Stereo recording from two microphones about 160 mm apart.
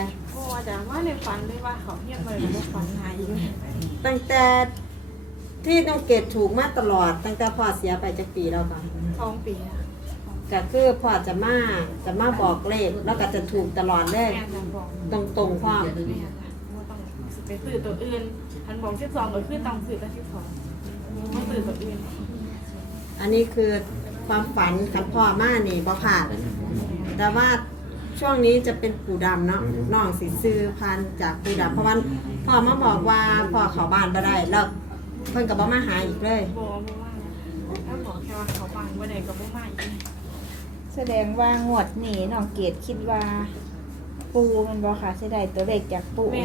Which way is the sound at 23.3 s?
90° left.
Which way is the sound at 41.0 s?
45° right (ahead or behind).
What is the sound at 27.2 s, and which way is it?
A woman's voice, 90° left.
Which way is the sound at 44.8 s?
45° right (ahead or behind).